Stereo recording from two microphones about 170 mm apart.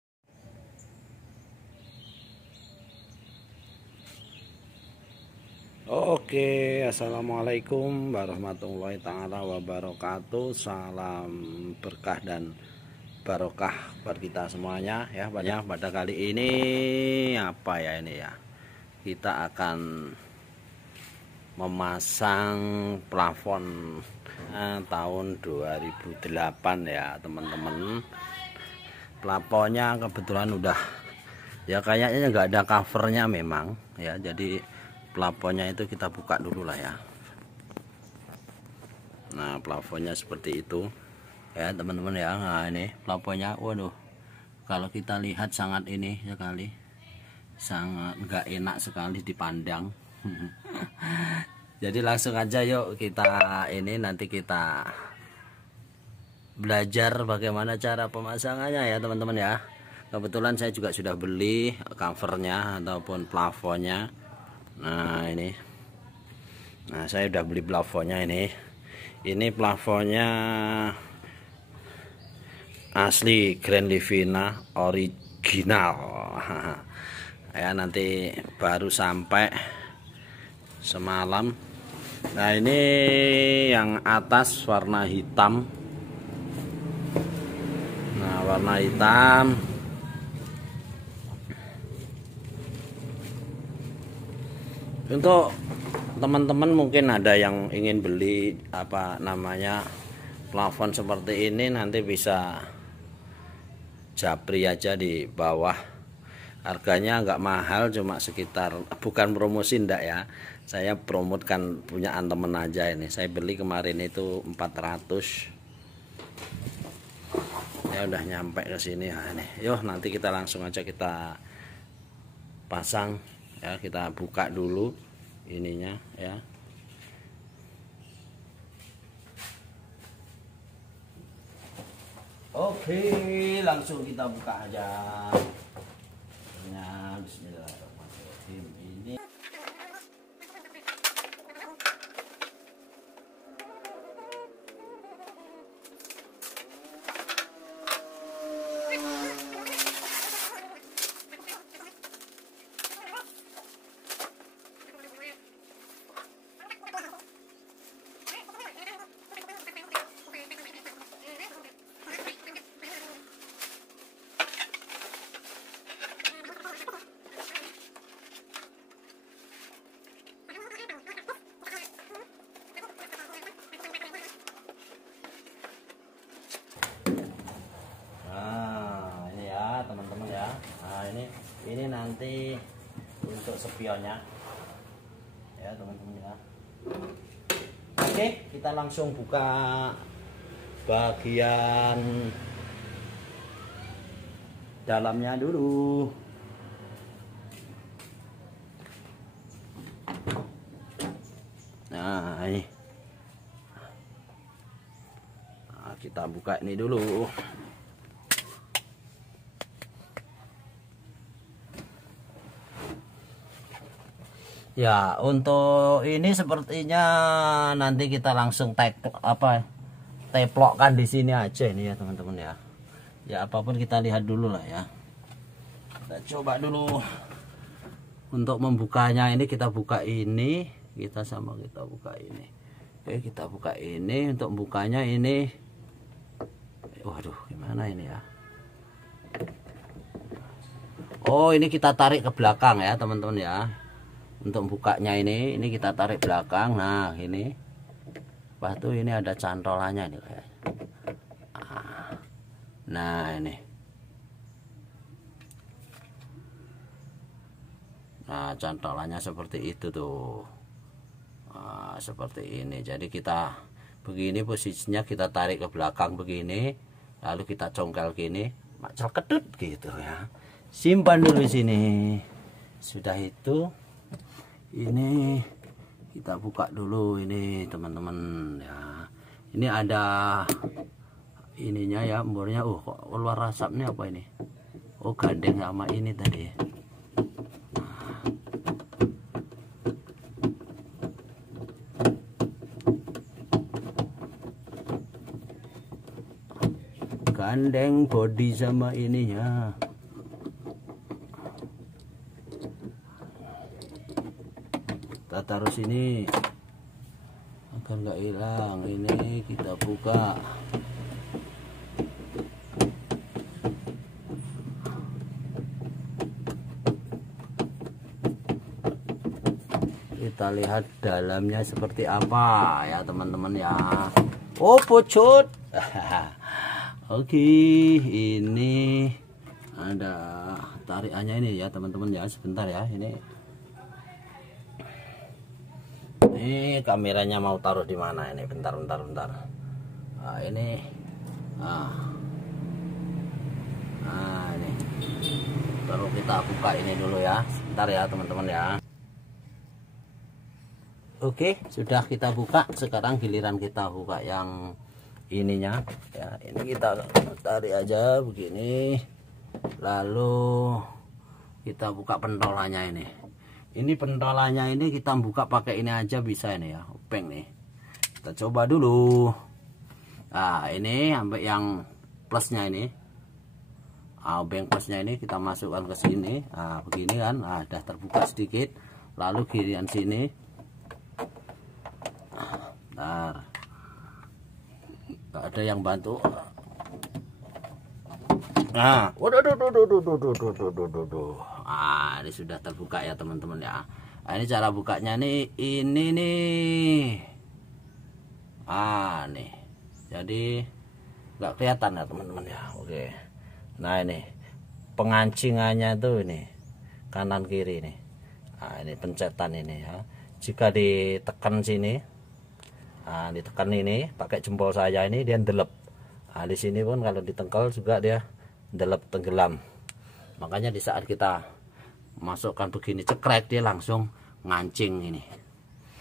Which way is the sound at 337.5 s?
25° left (ahead or behind).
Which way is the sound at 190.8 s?
55° left (ahead or behind).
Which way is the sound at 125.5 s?
30° left (ahead or behind).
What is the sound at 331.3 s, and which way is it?
Speech, 30° left (ahead or behind).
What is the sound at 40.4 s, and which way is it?
Speech, 10° right (ahead or behind).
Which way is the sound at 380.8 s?
5° left (ahead or behind).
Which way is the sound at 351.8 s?
25° left (ahead or behind).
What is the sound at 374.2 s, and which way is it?
Speech, 10° left (ahead or behind).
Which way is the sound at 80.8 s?
15° right (ahead or behind).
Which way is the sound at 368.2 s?
20° left (ahead or behind).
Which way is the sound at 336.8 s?
45° left (ahead or behind).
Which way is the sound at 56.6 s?
25° right (ahead or behind).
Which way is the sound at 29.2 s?
15° left (ahead or behind).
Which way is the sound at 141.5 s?
Centre (ahead or behind).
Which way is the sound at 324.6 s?
25° left (ahead or behind).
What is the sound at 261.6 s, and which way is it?
Speech, centre (ahead or behind).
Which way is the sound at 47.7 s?
10° left (ahead or behind).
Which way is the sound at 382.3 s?
20° left (ahead or behind).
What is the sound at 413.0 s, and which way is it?
Speech, 10° left (ahead or behind).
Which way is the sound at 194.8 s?
10° left (ahead or behind).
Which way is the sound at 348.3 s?
Centre (ahead or behind).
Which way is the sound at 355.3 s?
10° left (ahead or behind).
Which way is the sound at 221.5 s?
5° left (ahead or behind).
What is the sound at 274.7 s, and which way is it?
Speech, 20° left (ahead or behind).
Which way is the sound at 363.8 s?
30° left (ahead or behind).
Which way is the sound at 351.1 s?
10° left (ahead or behind).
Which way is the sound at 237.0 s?
Centre (ahead or behind).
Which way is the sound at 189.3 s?
35° left (ahead or behind).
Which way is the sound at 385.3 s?
25° right (ahead or behind).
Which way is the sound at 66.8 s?
10° left (ahead or behind).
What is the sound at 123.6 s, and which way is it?
Speech, centre (ahead or behind).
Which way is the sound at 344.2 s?
20° left (ahead or behind).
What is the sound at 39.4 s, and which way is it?
Speech, centre (ahead or behind).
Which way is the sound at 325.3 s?
50° left (ahead or behind).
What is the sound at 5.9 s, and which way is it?
Speech, 10° right (ahead or behind).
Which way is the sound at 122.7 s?
10° right (ahead or behind).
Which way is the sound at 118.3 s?
15° right (ahead or behind).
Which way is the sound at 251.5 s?
Centre (ahead or behind).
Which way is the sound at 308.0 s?
30° left (ahead or behind).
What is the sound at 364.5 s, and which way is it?
Speech, 20° left (ahead or behind).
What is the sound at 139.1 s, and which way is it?
Chicken, 5° right (ahead or behind).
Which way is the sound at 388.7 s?
25° right (ahead or behind).